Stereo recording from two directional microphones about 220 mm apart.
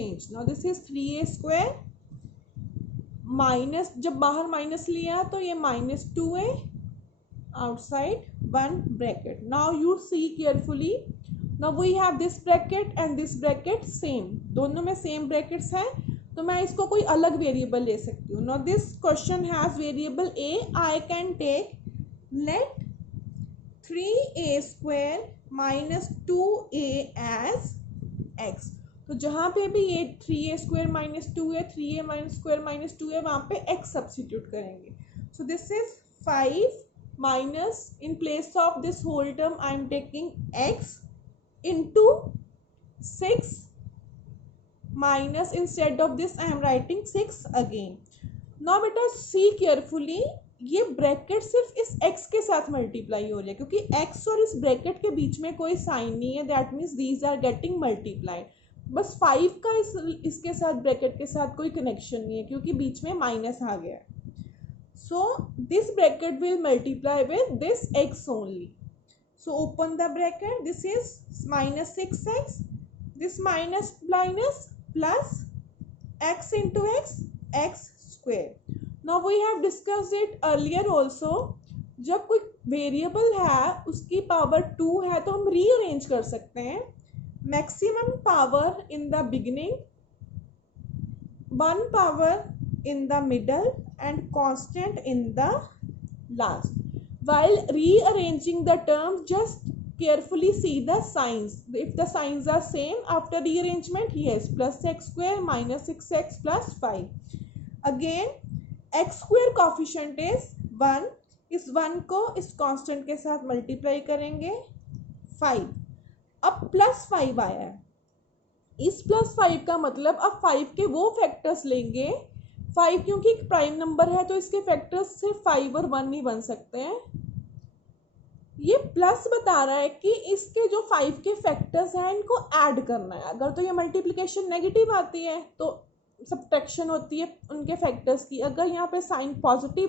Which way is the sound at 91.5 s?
25° left (ahead or behind).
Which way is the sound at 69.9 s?
40° left (ahead or behind).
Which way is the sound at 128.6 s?
25° left (ahead or behind).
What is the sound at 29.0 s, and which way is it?
A woman's voice, 20° left (ahead or behind).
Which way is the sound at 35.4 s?
40° left (ahead or behind).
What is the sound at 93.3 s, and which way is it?
A woman's voice, 35° left (ahead or behind).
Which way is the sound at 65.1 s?
35° left (ahead or behind).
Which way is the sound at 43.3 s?
30° left (ahead or behind).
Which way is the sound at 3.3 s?
30° left (ahead or behind).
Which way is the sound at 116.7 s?
30° left (ahead or behind).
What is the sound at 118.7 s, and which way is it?
A woman's voice, 25° left (ahead or behind).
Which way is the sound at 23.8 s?
40° left (ahead or behind).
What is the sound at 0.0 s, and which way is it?
A woman's voice, 25° left (ahead or behind).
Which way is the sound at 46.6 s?
35° left (ahead or behind).